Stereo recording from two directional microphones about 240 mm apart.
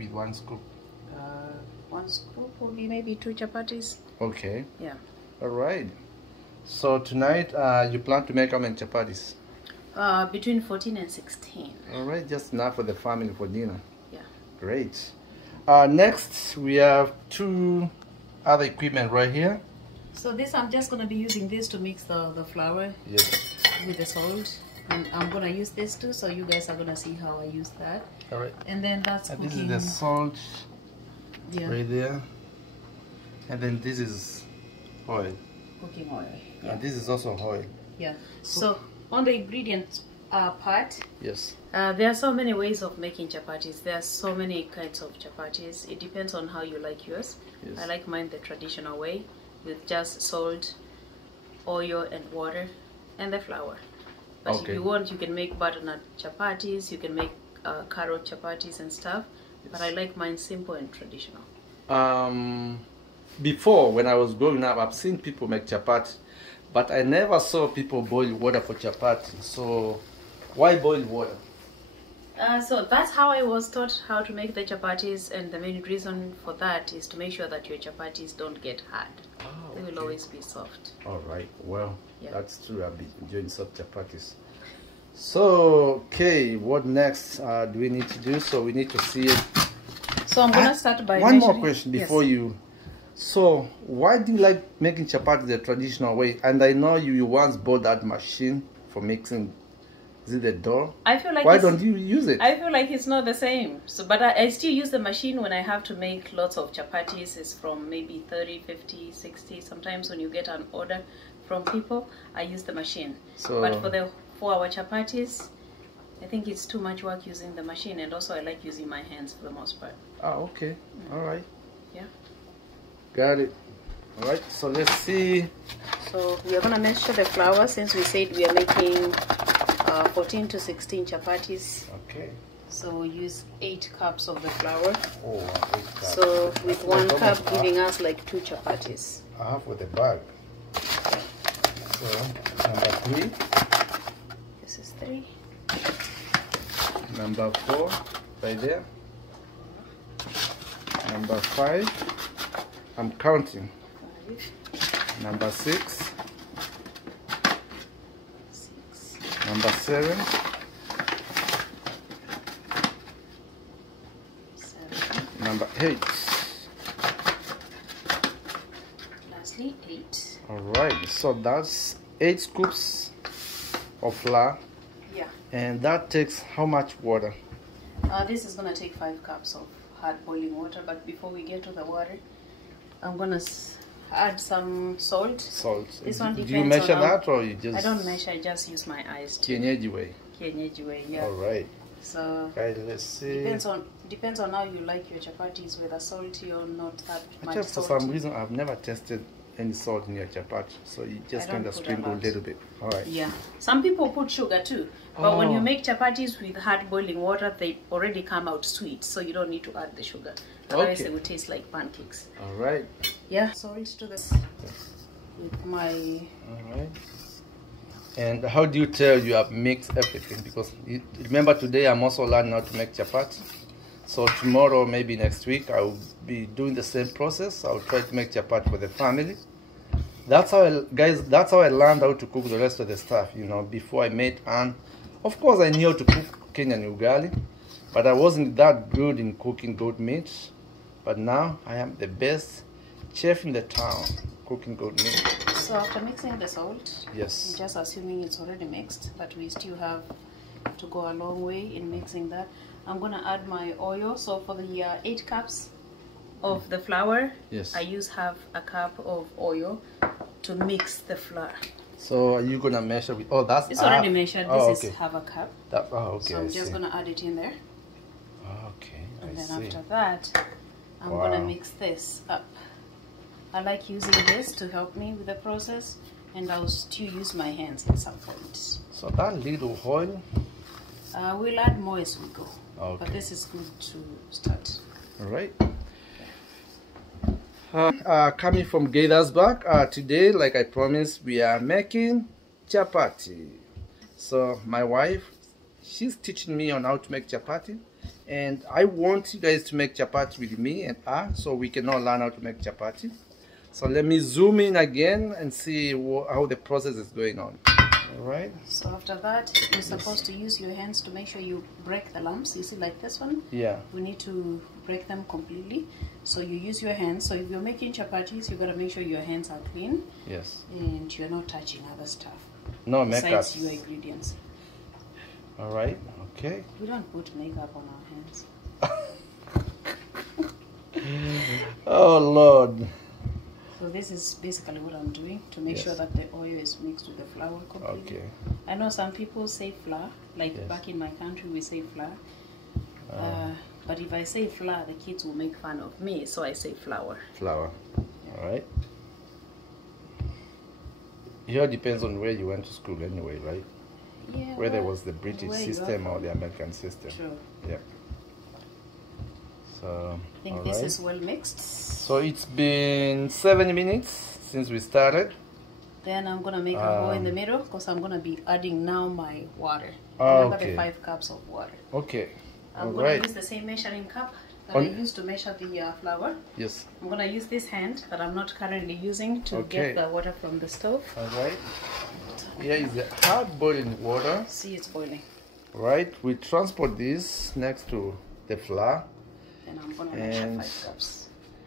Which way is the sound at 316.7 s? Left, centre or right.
Left.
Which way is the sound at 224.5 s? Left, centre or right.
Centre.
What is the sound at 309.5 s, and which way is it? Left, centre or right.
Cutlery, right.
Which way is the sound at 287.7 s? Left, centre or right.
Centre.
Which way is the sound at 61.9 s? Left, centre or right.
Centre.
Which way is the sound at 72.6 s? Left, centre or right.
Right.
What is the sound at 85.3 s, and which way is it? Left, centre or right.
Speech, centre.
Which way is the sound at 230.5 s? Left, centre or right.
Centre.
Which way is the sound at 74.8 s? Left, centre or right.
Centre.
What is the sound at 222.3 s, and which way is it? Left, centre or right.
Speech, centre.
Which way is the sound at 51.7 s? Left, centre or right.
Centre.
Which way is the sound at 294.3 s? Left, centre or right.
Centre.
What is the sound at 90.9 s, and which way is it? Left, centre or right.
Speech, centre.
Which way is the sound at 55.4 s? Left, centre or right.
Centre.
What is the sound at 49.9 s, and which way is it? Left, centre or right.
Speech, centre.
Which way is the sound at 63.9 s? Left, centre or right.
Centre.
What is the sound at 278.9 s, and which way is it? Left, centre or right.
Speech, centre.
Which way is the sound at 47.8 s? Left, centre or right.
Centre.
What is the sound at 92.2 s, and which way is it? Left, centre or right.
Speech, centre.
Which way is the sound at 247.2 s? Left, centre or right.
Right.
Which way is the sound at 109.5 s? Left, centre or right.
Centre.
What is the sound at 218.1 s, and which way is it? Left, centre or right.
Speech, centre.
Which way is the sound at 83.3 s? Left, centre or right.
Centre.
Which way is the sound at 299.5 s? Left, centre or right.
Centre.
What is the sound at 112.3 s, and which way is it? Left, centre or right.
A woman's voice, centre.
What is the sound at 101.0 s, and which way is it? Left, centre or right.
A woman's voice, centre.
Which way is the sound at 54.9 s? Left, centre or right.
Right.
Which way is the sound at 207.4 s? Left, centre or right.
Centre.